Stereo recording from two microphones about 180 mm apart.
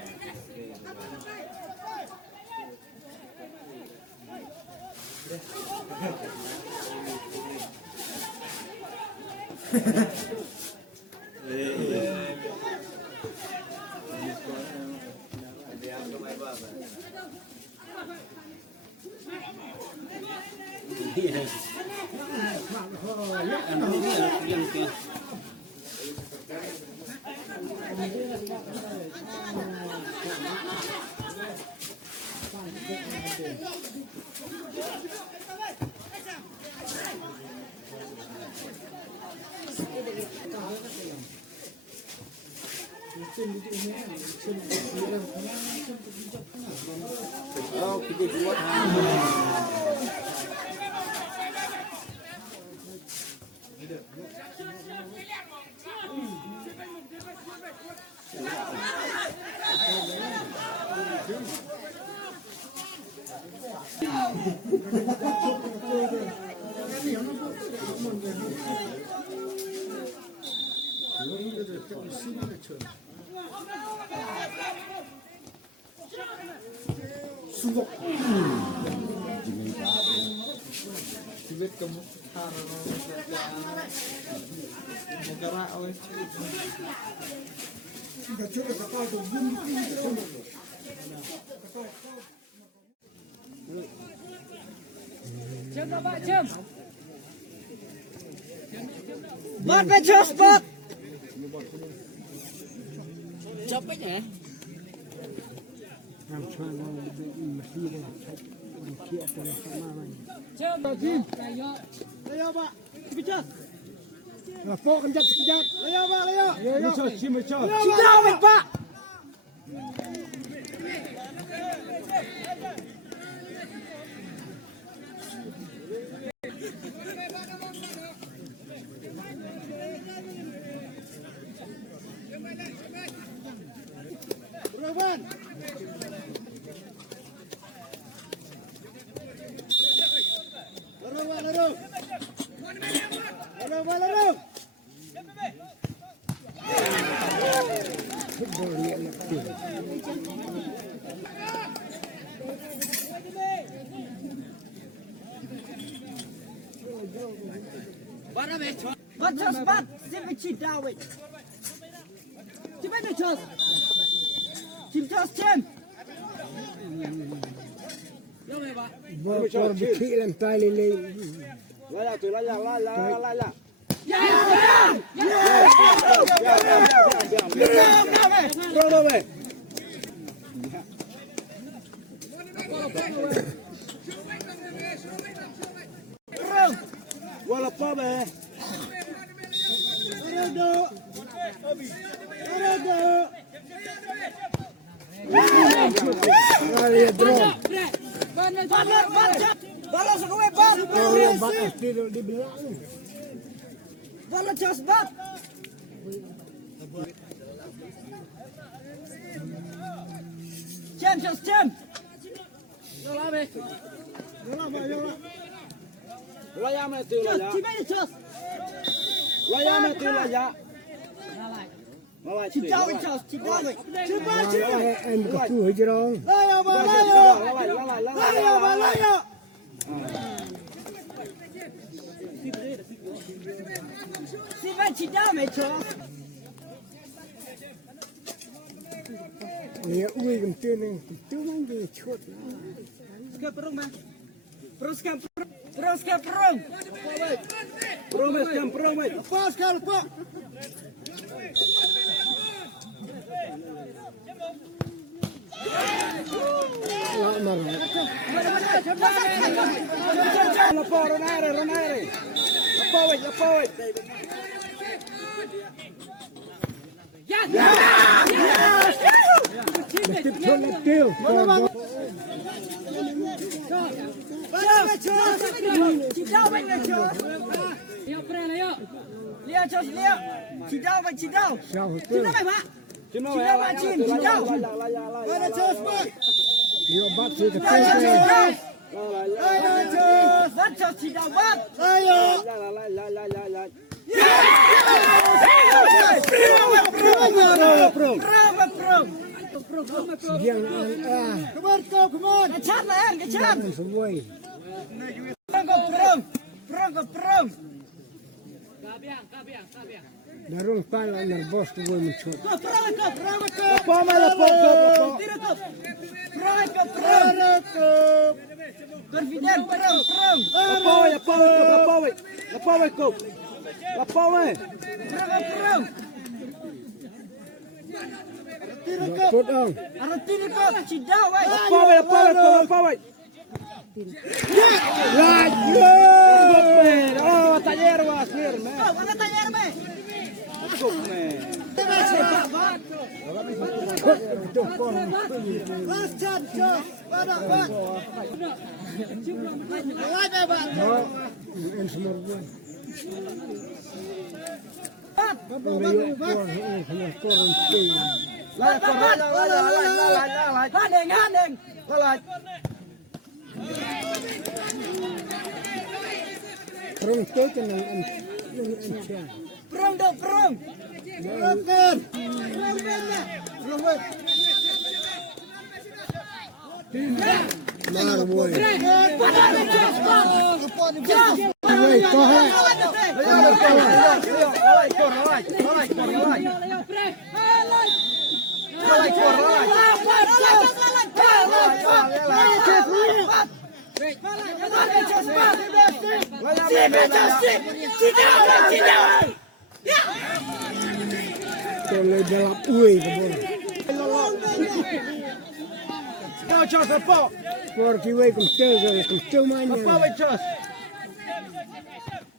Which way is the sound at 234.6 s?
75° right (ahead or behind).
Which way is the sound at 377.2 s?
70° right (ahead or behind).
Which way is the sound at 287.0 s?
90° right.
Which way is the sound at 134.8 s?
75° right (ahead or behind).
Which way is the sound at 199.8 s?
45° right (ahead or behind).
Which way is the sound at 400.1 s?
Centre (ahead or behind).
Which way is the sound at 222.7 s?
70° right (ahead or behind).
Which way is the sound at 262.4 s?
65° left (ahead or behind).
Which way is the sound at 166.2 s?
50° left (ahead or behind).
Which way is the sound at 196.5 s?
60° right (ahead or behind).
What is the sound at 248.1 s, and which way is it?
A man's voice, 60° right (ahead or behind).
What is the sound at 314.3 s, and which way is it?
Speech, 65° right (ahead or behind).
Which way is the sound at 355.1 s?
90° right.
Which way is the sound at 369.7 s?
70° right (ahead or behind).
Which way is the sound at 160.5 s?
80° right.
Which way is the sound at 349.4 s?
70° right (ahead or behind).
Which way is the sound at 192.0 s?
90° left.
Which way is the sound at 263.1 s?
60° right (ahead or behind).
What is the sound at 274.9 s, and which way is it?
Speech, 55° right (ahead or behind).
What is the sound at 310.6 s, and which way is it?
Speech, 85° right.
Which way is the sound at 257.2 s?
60° right (ahead or behind).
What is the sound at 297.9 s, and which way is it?
Speech, 55° right (ahead or behind).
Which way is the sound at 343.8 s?
55° right (ahead or behind).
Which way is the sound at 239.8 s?
50° right (ahead or behind).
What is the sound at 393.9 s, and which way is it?
Speech, 70° right (ahead or behind).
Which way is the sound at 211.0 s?
75° right (ahead or behind).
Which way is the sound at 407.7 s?
75° right (ahead or behind).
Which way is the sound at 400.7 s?
85° left.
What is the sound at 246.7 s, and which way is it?
Run, 75° left (ahead or behind).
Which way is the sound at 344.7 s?
65° right (ahead or behind).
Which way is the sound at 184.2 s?
60° left (ahead or behind).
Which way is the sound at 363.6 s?
Centre (ahead or behind).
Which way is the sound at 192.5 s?
65° right (ahead or behind).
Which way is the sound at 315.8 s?
80° left.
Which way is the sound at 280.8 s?
90° right.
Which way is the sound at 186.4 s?
75° right (ahead or behind).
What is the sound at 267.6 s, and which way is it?
Speech, 70° right (ahead or behind).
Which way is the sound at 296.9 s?
80° right.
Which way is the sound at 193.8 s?
90° left.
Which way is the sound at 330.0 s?
90° right.